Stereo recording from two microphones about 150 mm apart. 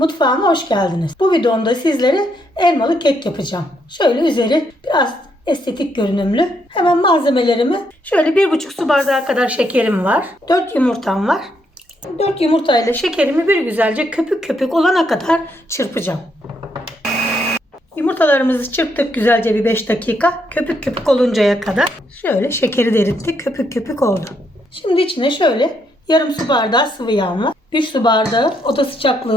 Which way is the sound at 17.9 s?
10° left (ahead or behind).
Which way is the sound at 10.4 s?
25° left (ahead or behind).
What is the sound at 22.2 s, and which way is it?
A woman's voice, 15° left (ahead or behind).